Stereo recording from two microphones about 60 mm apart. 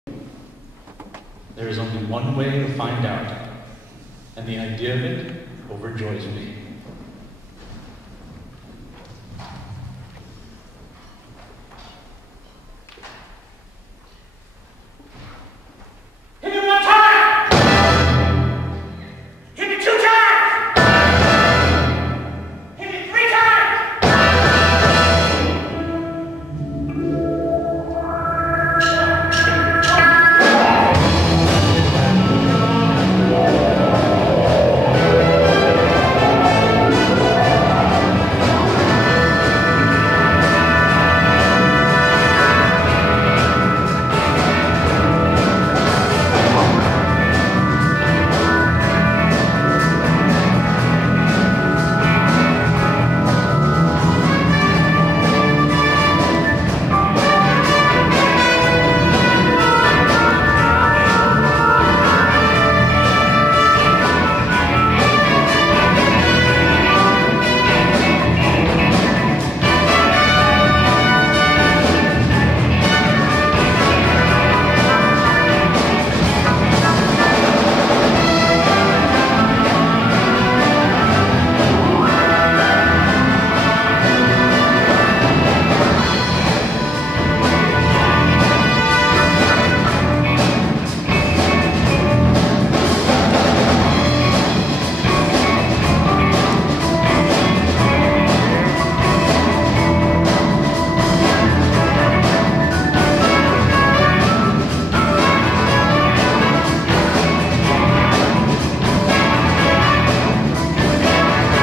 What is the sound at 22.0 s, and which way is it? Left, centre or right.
Music, centre.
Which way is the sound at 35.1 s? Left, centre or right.
Centre.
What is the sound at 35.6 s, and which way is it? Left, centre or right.
Music, centre.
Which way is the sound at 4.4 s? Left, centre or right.
Centre.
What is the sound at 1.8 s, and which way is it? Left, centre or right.
A man's voice, right.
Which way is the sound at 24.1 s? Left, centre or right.
Centre.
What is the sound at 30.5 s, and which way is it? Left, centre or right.
Music, centre.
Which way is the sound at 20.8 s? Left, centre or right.
Centre.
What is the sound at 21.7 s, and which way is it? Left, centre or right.
Music, centre.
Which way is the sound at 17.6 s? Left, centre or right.
Centre.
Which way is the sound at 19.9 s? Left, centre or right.
Centre.